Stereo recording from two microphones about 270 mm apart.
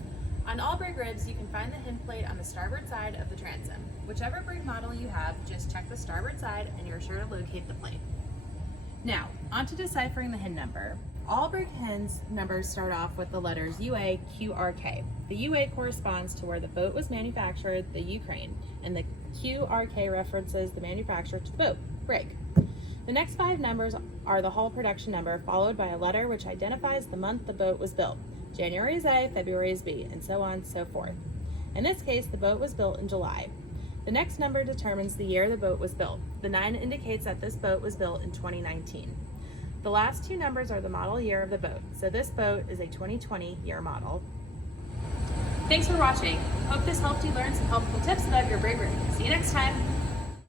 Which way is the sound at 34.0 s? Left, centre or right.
Centre.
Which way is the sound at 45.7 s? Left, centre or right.
Centre.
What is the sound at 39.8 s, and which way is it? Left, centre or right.
A woman's voice, centre.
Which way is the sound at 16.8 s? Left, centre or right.
Centre.